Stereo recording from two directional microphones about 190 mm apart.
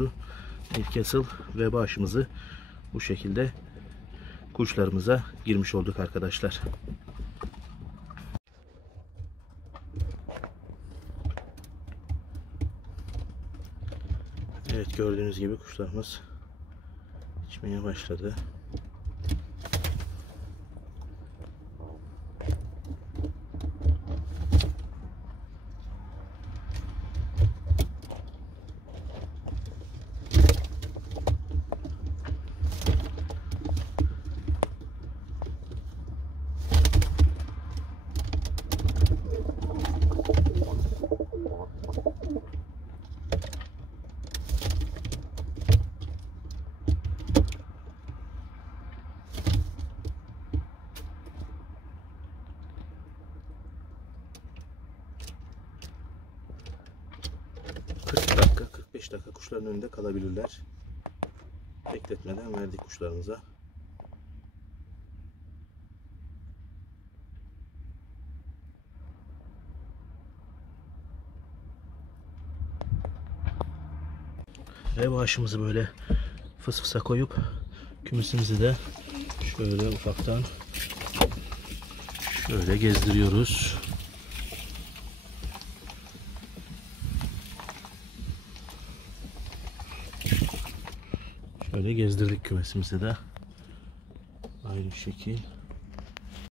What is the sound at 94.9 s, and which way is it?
Speech, 30° right (ahead or behind).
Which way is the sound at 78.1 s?
35° right (ahead or behind).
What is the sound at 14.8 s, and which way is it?
Speech, 5° right (ahead or behind).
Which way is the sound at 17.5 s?
5° right (ahead or behind).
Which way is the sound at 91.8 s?
30° right (ahead or behind).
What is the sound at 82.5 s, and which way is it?
Speech, 15° right (ahead or behind).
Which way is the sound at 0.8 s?
10° right (ahead or behind).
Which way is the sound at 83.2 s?
30° right (ahead or behind).